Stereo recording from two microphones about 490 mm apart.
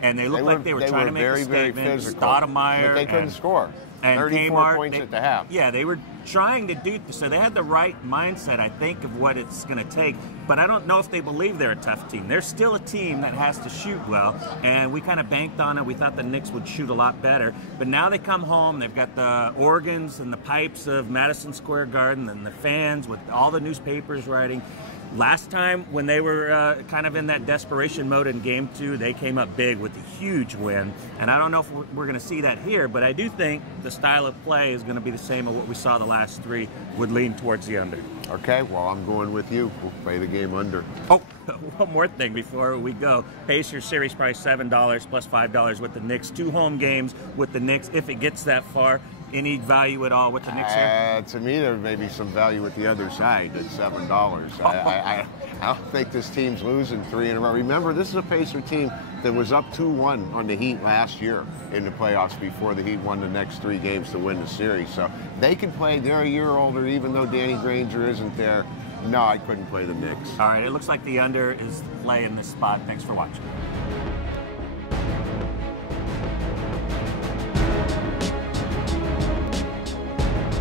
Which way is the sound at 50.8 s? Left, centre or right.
Left.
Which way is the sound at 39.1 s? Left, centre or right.
Left.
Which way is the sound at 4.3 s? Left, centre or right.
Right.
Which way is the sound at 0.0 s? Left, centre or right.
Right.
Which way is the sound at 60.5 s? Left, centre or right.
Left.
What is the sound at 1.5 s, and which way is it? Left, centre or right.
Speech, right.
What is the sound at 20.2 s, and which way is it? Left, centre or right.
Speech, right.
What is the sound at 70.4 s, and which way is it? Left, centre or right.
Speech, right.